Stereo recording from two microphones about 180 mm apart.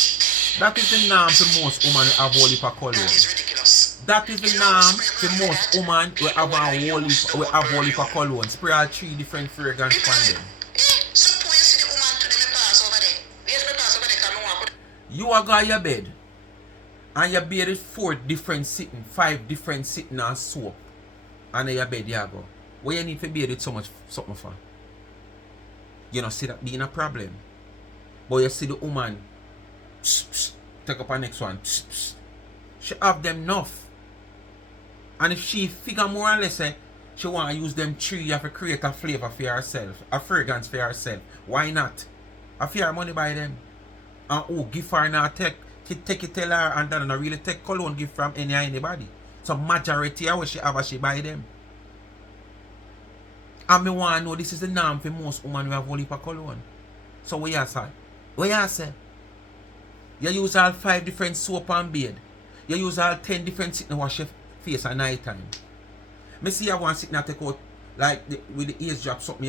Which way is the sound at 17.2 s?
15° left (ahead or behind).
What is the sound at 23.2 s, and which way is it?
Speech, 10° left (ahead or behind).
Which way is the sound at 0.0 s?
45° right (ahead or behind).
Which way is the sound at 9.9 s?
45° right (ahead or behind).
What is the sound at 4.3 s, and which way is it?
Speech, 45° right (ahead or behind).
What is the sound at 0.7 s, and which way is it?
Speech, 45° right (ahead or behind).